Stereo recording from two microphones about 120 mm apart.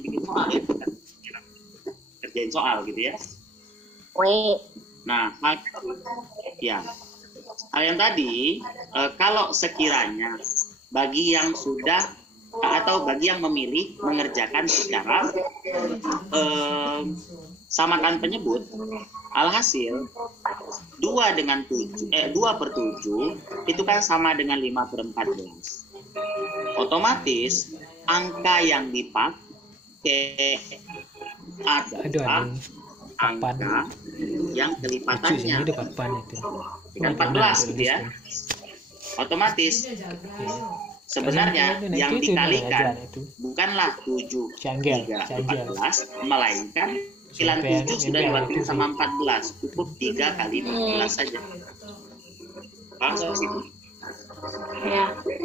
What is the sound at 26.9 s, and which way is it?
A woman's voice, 70° right (ahead or behind).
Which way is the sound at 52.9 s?
15° left (ahead or behind).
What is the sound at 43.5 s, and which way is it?
Speech, 65° right (ahead or behind).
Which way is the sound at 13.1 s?
65° right (ahead or behind).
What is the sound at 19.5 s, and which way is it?
A woman's voice, 70° right (ahead or behind).